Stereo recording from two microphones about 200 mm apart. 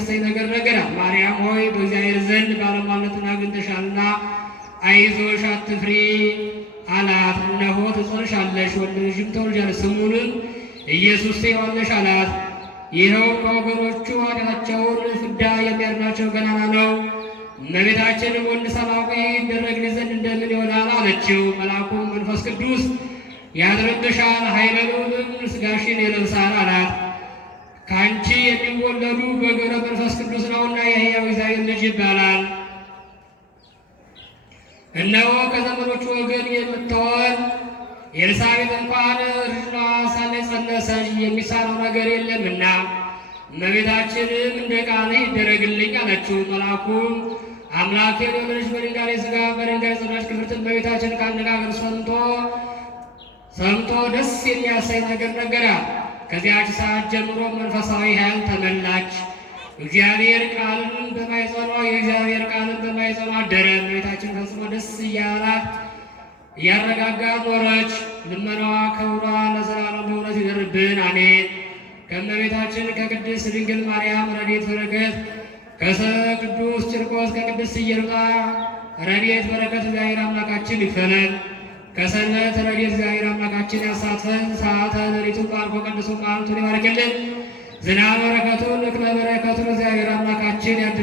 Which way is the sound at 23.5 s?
55° left (ahead or behind).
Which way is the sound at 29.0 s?
55° left (ahead or behind).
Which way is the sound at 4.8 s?
55° left (ahead or behind).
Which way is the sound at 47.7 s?
55° left (ahead or behind).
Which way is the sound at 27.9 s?
55° left (ahead or behind).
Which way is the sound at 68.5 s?
55° left (ahead or behind).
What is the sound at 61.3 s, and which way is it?
Chant, 55° left (ahead or behind).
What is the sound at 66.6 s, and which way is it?
Speech, 55° left (ahead or behind).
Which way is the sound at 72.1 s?
55° left (ahead or behind).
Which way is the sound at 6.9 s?
55° left (ahead or behind).